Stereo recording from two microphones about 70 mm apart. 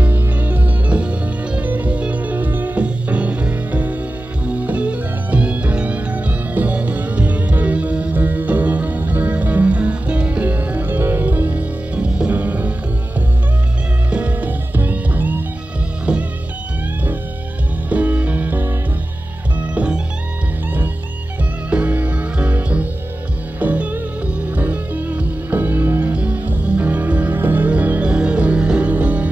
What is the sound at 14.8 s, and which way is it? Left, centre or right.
Music, right.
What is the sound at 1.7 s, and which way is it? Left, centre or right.
Music, right.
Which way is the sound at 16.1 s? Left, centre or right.
Centre.